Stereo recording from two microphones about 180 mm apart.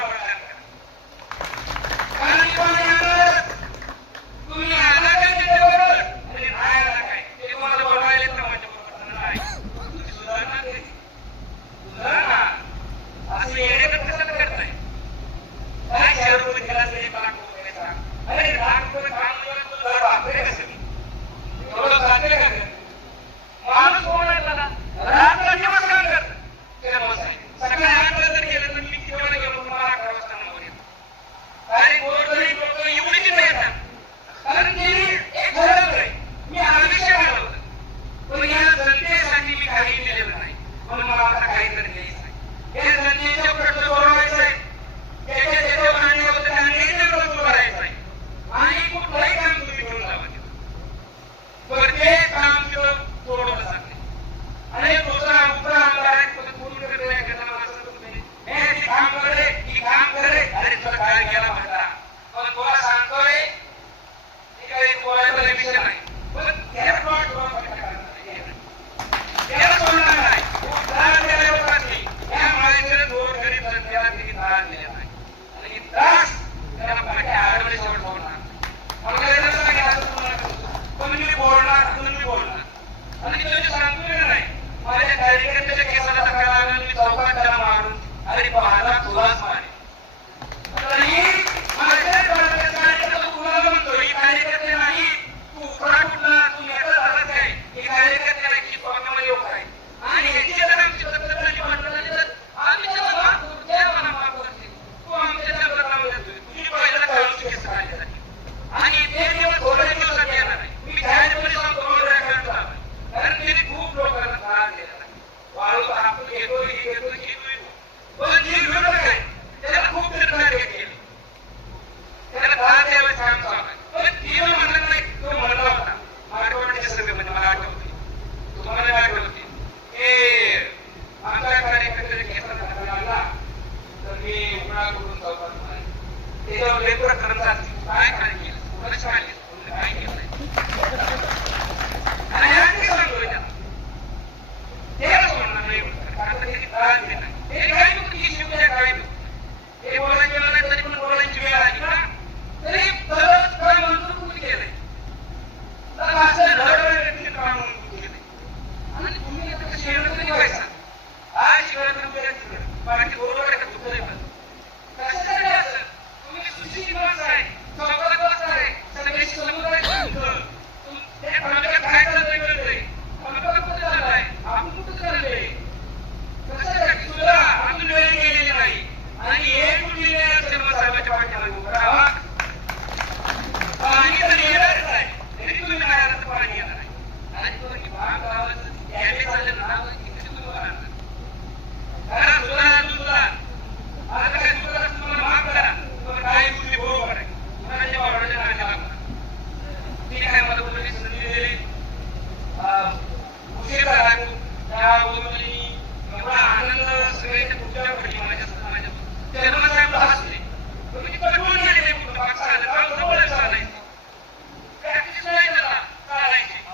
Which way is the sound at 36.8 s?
70° left (ahead or behind).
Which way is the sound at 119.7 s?
75° left (ahead or behind).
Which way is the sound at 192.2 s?
70° left (ahead or behind).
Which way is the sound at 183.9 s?
70° left (ahead or behind).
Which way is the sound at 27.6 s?
60° left (ahead or behind).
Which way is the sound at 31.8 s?
70° left (ahead or behind).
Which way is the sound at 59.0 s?
70° left (ahead or behind).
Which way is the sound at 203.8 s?
70° left (ahead or behind).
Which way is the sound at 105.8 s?
70° left (ahead or behind).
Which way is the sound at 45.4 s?
75° left (ahead or behind).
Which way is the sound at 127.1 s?
70° left (ahead or behind).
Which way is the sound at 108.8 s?
70° left (ahead or behind).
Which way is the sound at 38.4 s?
70° left (ahead or behind).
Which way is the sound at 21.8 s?
35° left (ahead or behind).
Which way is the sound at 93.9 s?
75° left (ahead or behind).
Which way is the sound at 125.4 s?
75° left (ahead or behind).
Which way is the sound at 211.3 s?
70° left (ahead or behind).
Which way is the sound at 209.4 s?
70° left (ahead or behind).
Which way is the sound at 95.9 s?
75° left (ahead or behind).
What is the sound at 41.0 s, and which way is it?
Vehicle, 70° left (ahead or behind).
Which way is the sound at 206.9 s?
75° left (ahead or behind).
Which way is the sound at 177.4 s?
70° left (ahead or behind).